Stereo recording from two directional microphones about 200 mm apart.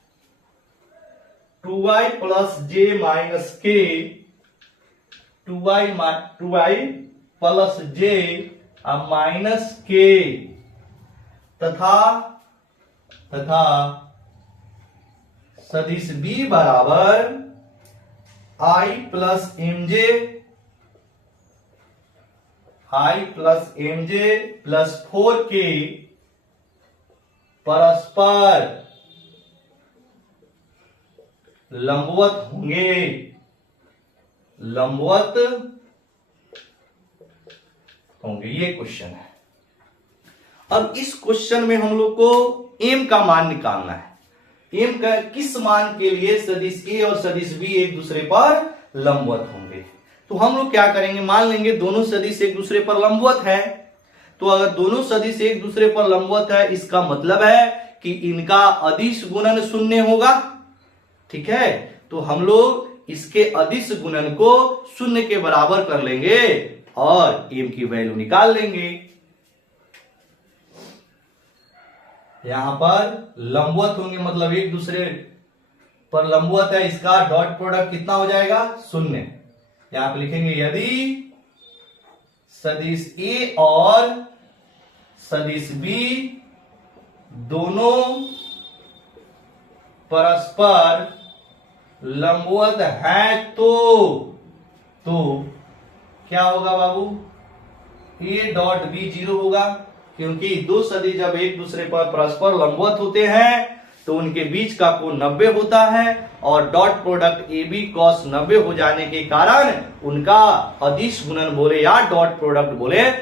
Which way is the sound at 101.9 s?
10° right (ahead or behind).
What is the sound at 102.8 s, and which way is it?
A man's voice, centre (ahead or behind).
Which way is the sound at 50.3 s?
Centre (ahead or behind).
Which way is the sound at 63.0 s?
5° right (ahead or behind).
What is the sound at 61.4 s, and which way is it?
A man's voice, centre (ahead or behind).